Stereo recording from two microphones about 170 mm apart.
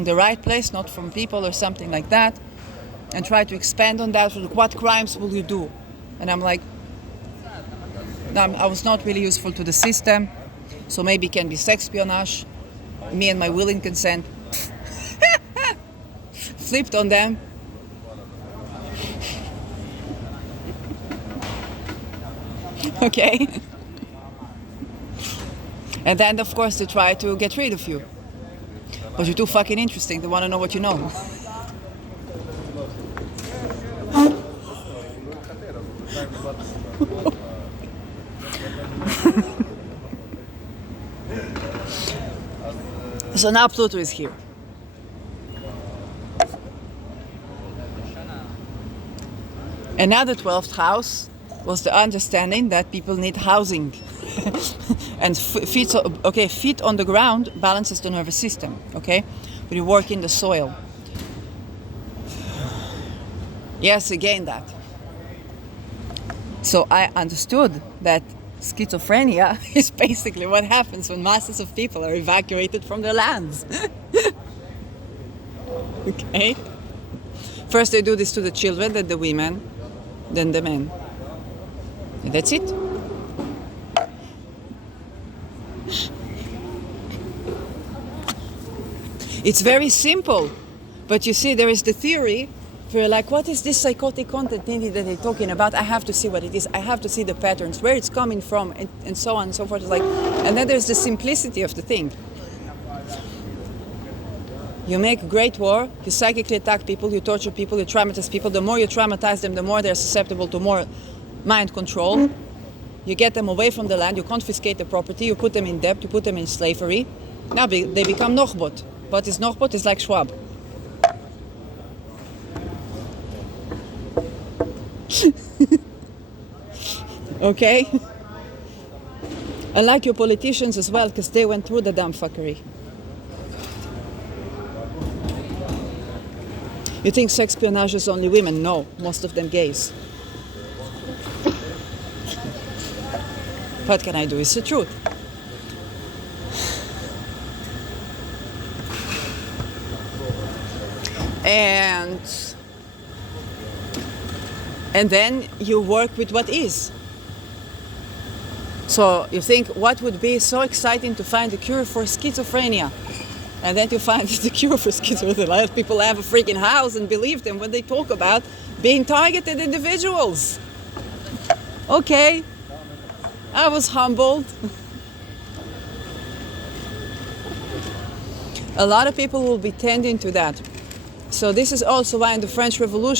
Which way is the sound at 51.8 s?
45° right (ahead or behind).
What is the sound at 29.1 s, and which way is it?
Speech, 50° right (ahead or behind).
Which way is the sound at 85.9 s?
40° right (ahead or behind).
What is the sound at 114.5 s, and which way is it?
Speech, 40° right (ahead or behind).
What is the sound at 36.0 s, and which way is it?
Vehicle, 30° right (ahead or behind).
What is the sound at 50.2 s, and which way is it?
Speech, 30° right (ahead or behind).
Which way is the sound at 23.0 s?
50° right (ahead or behind).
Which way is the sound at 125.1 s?
50° right (ahead or behind).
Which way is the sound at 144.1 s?
40° right (ahead or behind).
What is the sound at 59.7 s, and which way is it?
Speech, 40° right (ahead or behind).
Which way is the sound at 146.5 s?
35° right (ahead or behind).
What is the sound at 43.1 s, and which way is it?
Speech, 40° right (ahead or behind).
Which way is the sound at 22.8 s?
55° right (ahead or behind).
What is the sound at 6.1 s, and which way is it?
Speech, 55° right (ahead or behind).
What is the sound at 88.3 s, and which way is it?
Vehicle, 25° right (ahead or behind).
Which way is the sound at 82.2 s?
45° right (ahead or behind).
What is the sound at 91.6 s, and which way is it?
Speech, 50° right (ahead or behind).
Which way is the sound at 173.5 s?
40° right (ahead or behind).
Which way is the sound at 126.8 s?
40° right (ahead or behind).